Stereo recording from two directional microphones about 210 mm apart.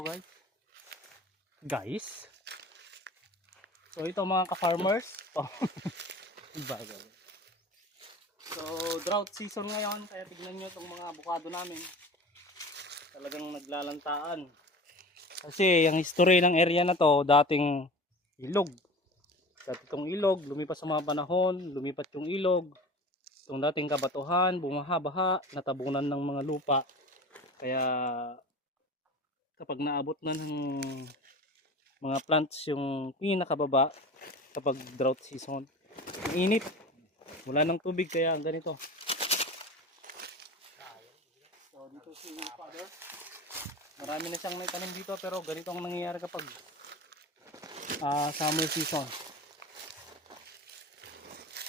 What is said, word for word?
guys guys so ito mga ka-farmers oh. So drought season ngayon kaya tignan nyo itong mga avocado namin talagang naglalantaan kasi yung history ng area na to dating ilog dati itong ilog lumipas sa mga panahon lumipat yung ilog itong dating kabatuhan bumaha-baha natabunan ng mga lupa kaya kapag naabot na ng mga plants yung pinakababa kapag drought season init wala ng tubig kaya ganito so dito si father marami na siyang naitanim dito pero ganito ang nangyayari kapag uh, summer season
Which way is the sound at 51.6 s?
50° right (ahead or behind).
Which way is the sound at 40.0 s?
40° right (ahead or behind).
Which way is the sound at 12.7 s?
55° right (ahead or behind).